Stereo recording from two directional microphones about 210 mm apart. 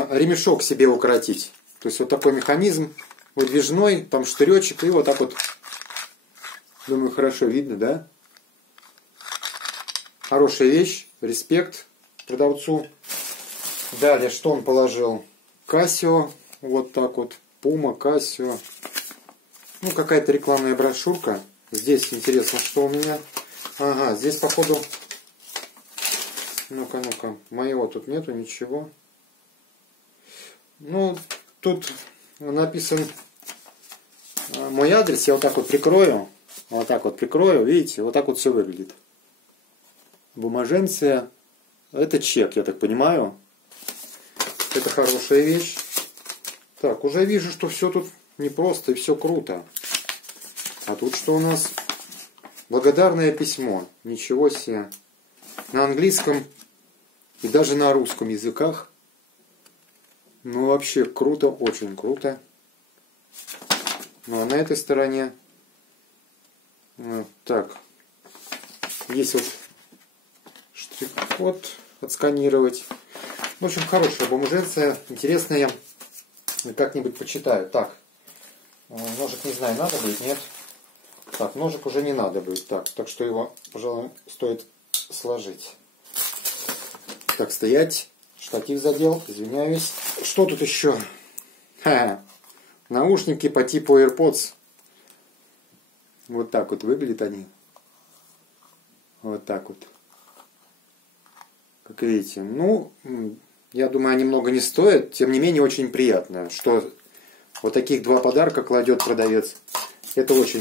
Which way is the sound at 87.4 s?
45° left (ahead or behind).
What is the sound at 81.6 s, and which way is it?
Speech, 25° left (ahead or behind).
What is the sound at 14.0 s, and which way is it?
Speech, 30° left (ahead or behind).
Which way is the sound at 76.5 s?
40° left (ahead or behind).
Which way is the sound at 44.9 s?
45° left (ahead or behind).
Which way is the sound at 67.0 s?
50° left (ahead or behind).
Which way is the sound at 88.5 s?
25° left (ahead or behind).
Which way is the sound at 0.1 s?
45° left (ahead or behind).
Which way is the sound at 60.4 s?
45° left (ahead or behind).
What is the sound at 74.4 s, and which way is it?
Speech, 45° left (ahead or behind).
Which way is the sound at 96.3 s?
40° left (ahead or behind).